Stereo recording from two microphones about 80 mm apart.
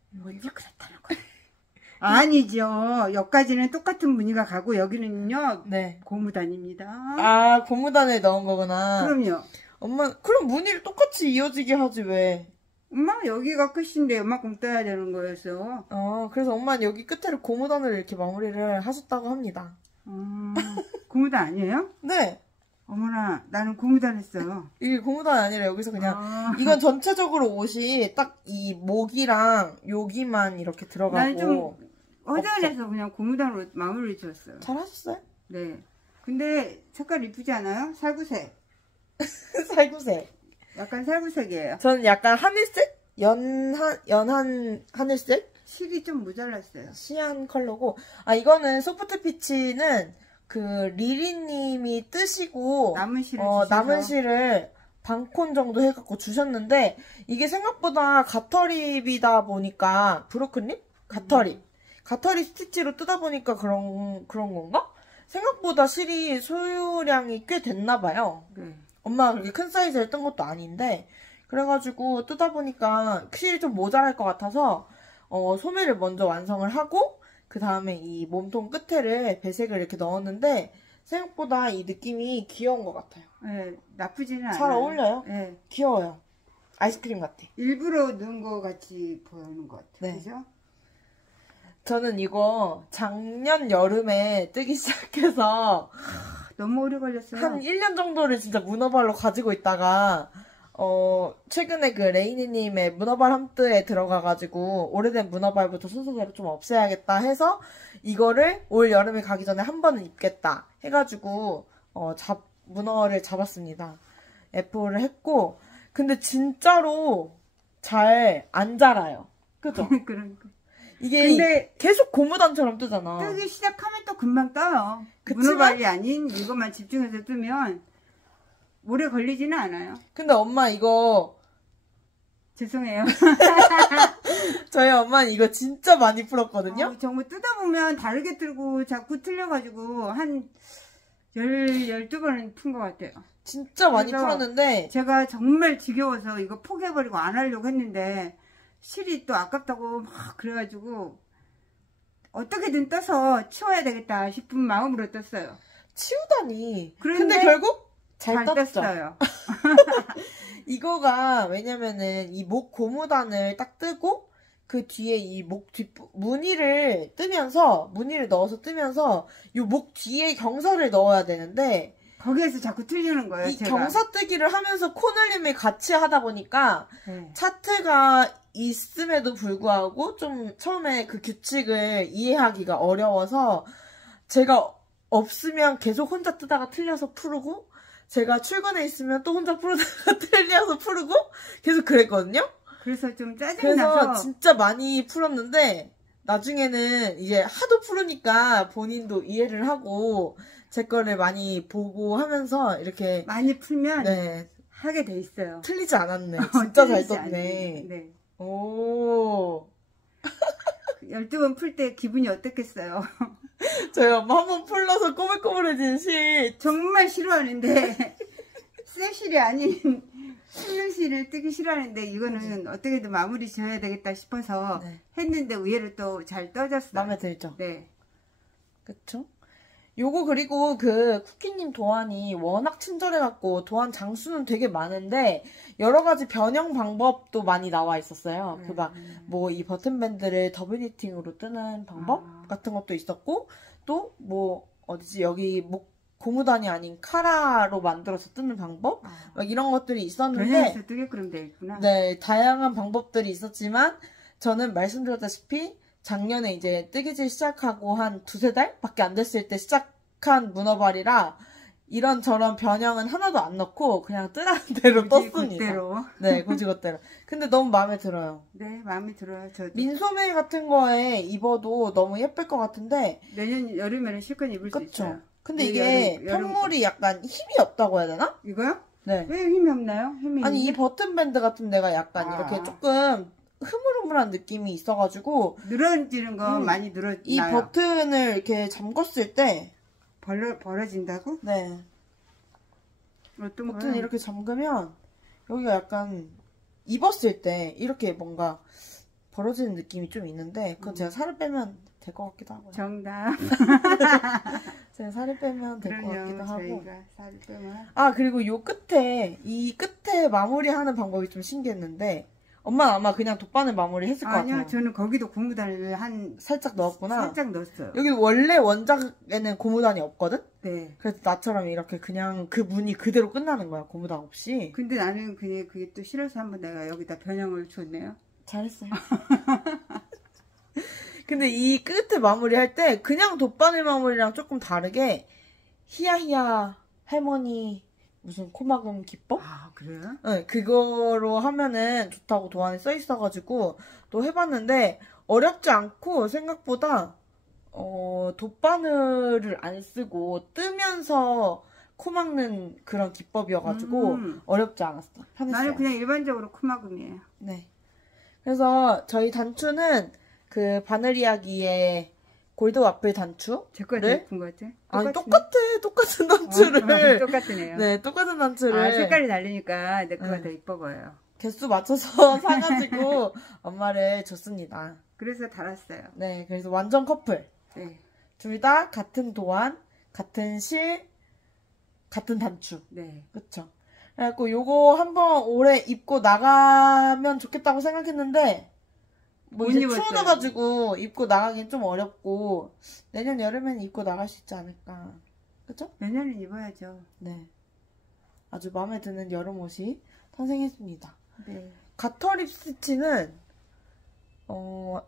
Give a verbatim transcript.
언제 그랬다는 거예요? 아니죠. 여기까지는 똑같은 무늬가 가고 여기는요. 네. 고무단입니다. 아, 고무단을 넣은 거구나. 그럼요. 엄마, 그럼 무늬를 똑같이 이어지게 하지 왜? 엄마 여기가 끝인데 이만큼 떠야 되는 거였어. 어, 그래서 엄마는 여기 끝에를 고무단으로 이렇게 마무리를 하셨다고 합니다. 음, 고무단 아니에요? 네. 어머나, 나는 고무단 했어요. 이게 고무단 아니라 여기서 그냥 아. 이건 전체적으로 옷이 딱 이 목이랑 여기만 이렇게 들어가고. 나는 좀 허전해서 그냥 고무단으로 마무리 지었어요. 잘 하셨어요? 네. 근데 색깔 이쁘지 않아요? 살구색. 살구색. 약간 살구색이에요. 저는 약간 하늘색? 연한, 연한 하늘색? 실이 좀 모자랐어요. 시안 컬러고. 아, 이거는 소프트 피치는 그 리리님이 뜨시고 남은 실을 어, 남은 실을 반콘 정도 해갖고 주셨는데 이게 생각보다 가터립이다 보니까 브로큰립? 가터립. 음. 가터립 스티치로 뜨다 보니까 그런 그런 건가? 생각보다 실이 소유량이 꽤 됐나봐요. 네. 엄마가 그렇게 큰 사이즈를 뜬 것도 아닌데 그래가지고 뜨다 보니까 실이 좀 모자랄 것 같아서 어, 소매를 먼저 완성을 하고 그 다음에 이 몸통 끝에를 배색을 이렇게 넣었는데 생각보다 이 느낌이 귀여운 것 같아요. 네, 나쁘지는 않아요. 잘 어울려요. 네. 귀여워요. 아이스크림 같아. 일부러 넣은 것 같이 보이는 것 같아요. 네. 그죠? 저는 이거 작년 여름에 뜨기 시작해서 너무 오래 걸렸어요. 한 일 년 정도를 진짜 문어발로 가지고 있다가 어 최근에 그 레이니님의 문어발 함뜨에 들어가가지고 오래된 문어발부터 순서대로 좀 없애야겠다 해서 이거를 올 여름에 가기 전에 한 번은 입겠다 해가지고 어 잡 문어를 잡았습니다. 에프오를 했고 근데 진짜로 잘 안 자라요. 그죠? 그러니까. 이게 근데 계속 고무단처럼 뜨잖아. 뜨기 시작하면 또 금방 떠요. 문어발이 아닌 이것만 집중해서 뜨면 오래 걸리지는 않아요. 근데 엄마 이거 죄송해요. 저희 엄마는 이거 진짜 많이 풀었거든요. 어, 정말 뜯다 보면 다르게 뜨고 자꾸 틀려가지고 한 열, 열두 번은 푼 것 같아요. 진짜 많이 풀었는데 제가 정말 지겨워서 이거 포기해버리고 안 하려고 했는데 실이 또 아깝다고 막 그래가지고 어떻게든 떠서 치워야 되겠다 싶은 마음으로 떴어요. 치우다니. 근데 결국 잘, 잘 떴어요. 이거가 왜냐면은 이 목 고무단을 딱 뜨고 그 뒤에 이 목 뒷 무늬를 뜨면서 무늬를 넣어서 뜨면서 이 목 뒤에 경사를 넣어야 되는데 거기에서 자꾸 틀리는 거예요. 이 제가. 경사뜨기를 하면서 코늘림을 같이 하다 보니까 네. 차트가 있음에도 불구하고 좀 처음에 그 규칙을 이해하기가 어려워서 제가 없으면 계속 혼자 뜨다가 틀려서 풀고 제가 출근해 있으면 또 혼자 풀다가 틀려서 풀고 계속 그랬거든요. 그래서 좀 짜증나서 그래서 진짜 많이 풀었는데 나중에는 이제 하도 풀으니까 본인도 이해를 하고 제 거를 많이 보고 하면서 이렇게 많이 풀면 네. 하게 돼 있어요. 틀리지 않았네. 진짜 잘 떴네. 네. 오. 열두 번 풀 때 기분이 어떻겠어요? 저희 엄마 한 번 풀러서 꼬불꼬불해진 실 정말 싫어하는데 새 실이 아닌 슬러시를 뜨기 싫어하는데 이거는 네. 어떻게든 마무리 지어야 되겠다 싶어서 네. 했는데 의외로 또 잘 떠졌어요. 마음에 들죠? 네. 그쵸? 요거 그리고 그 쿠키님 도안이 워낙 친절해갖고 도안 장수는 되게 많은데 여러가지 변형 방법도 많이 나와 있었어요. 음. 그 막 뭐 이 버튼밴드를 더블 니팅으로 뜨는 방법 아. 같은 것도 있었고 또 뭐 어디지 여기 목 고무단이 아닌 카라로 만들어서 뜨는 방법 아. 막 이런 것들이 있었는데 변형해서 뜨게끔 돼 있구나. 네, 다양한 방법들이 있었지만 저는 말씀드렸다시피 작년에 이제 뜨개질 시작하고 한 두세 달밖에 안 됐을 때 시작한 문어발이라 이런저런 변형은 하나도 안 넣고 그냥 뜨라는 대로 떴습니다. 그대로. 네, 고지것대로. 근데 너무 마음에 들어요. 네, 마음에 들어요. 저도. 민소매 같은 거에 입어도 너무 예쁠 것 같은데 내년 여름에는 실컷 입을 그쵸? 수 있어요. 근데 이게 여름, 편물이 여름... 약간 힘이 없다고 해야 되나? 이거요? 네. 왜 힘이 없나요? 힘이 아니 있는데? 이 버튼밴드 같은 데가 약간 아. 이렇게 조금 흐물흐물한 느낌이 있어가지고 늘어지는 거 음, 많이 늘어나요. 이 버튼을 이렇게 잠궜을 때 벌어, 벌어진다고? 네. 어떤 버튼 이렇게 잠그면 여기가 약간 입었을 때 이렇게 뭔가 벌어지는 느낌이 좀 있는데 그건 음. 제가 살을 빼면 될 것 같기도 하고요. 정답. 제가 살을 빼면 될 것 같기도 하고. 살을 빼면. 아 그리고 요 끝에 이 끝에 마무리하는 방법이 좀 신기했는데 엄마는 아마 그냥 돗바늘 마무리 했을 것 같아요. 아니요, 저는 거기도 고무단을 한 살짝 넣었구나. 살짝 넣었어요. 여기 원래 원작에는 고무단이 없거든? 네. 그래서 나처럼 이렇게 그냥 그 무늬 그대로 끝나는 거야, 고무단 없이. 근데 나는 그냥 그게 또 싫어서 한번 내가 여기다 변형을 줬네요. 잘했어요. 근데 이 끝에 마무리 할 때 그냥 돗바늘 마무리랑 조금 다르게 히야히야 할머니 무슨 코막음 기법? 아 그래요? 네, 그거로 하면은 좋다고 도안에 써있어가지고 또 해봤는데 어렵지 않고 생각보다 어, 돗바늘을 안 쓰고 뜨면서 코 막는 그런 기법이어가지고 음. 어렵지 않았어. 편했어요. 나는 그냥 일반적으로 코막음이에요. 네. 그래서 저희 단추는 그 바늘 이야기의 골드 와플 단추. 제 거에 더 예쁜 것 같아. 아니, 똑같아. 똑같은 단추를. 어, 똑같으네요. 네, 똑같은 단추를. 아, 색깔이 다르니까 내 거가 네. 더 예뻐 보여요. 개수 맞춰서 사가지고 엄마를 줬습니다. 그래서 달았어요. 네, 그래서 완전 커플. 네. 둘 다 같은 도안, 같은 실, 같은 단추. 네. 그쵸. 그래갖고 요거 한번 올해 입고 나가면 좋겠다고 생각했는데 뭐 이제 추워져가지고 입고 나가긴 좀 어렵고 내년 여름에는 입고 나갈 수 있지 않을까. 그쵸? 내년엔 입어야죠. 네. 아주 마음에 드는 여름 옷이 탄생했습니다. 네. 가터립 스티치는 어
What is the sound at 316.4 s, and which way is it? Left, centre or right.
A woman's voice, left.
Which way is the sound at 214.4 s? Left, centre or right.
Left.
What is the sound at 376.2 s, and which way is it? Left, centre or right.
Speech, left.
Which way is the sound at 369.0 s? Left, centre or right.
Centre.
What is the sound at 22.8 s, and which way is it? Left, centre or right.
Speech, right.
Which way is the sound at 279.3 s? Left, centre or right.
Right.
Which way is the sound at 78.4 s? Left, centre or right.
Left.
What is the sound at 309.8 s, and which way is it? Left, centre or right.
A woman's voice, left.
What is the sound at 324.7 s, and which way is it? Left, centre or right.
Speech, right.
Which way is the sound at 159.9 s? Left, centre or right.
Right.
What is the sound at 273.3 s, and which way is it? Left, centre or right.
Speech, right.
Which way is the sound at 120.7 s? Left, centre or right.
Left.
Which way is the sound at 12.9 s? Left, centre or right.
Right.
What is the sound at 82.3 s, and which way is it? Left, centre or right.
Speech, left.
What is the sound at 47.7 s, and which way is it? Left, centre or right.
Speech, left.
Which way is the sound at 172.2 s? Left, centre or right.
Right.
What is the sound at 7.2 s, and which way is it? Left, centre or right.
Speech, left.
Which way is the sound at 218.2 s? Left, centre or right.
Left.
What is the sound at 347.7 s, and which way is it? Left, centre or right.
Speech, left.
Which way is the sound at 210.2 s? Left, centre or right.
Left.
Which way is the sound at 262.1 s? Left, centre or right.
Left.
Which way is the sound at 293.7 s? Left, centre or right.
Left.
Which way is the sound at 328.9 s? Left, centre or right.
Right.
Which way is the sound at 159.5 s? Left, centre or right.
Right.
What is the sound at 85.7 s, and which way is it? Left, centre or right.
Speech, left.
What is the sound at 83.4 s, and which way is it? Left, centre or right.
Speech, right.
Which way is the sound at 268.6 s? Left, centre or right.
Right.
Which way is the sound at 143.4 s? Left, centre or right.
Left.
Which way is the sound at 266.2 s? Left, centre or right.
Left.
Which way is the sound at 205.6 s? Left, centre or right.
Left.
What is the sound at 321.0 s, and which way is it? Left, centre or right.
Speech, left.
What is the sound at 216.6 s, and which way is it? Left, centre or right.
Speech, right.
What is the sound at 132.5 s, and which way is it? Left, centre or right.
Speech, right.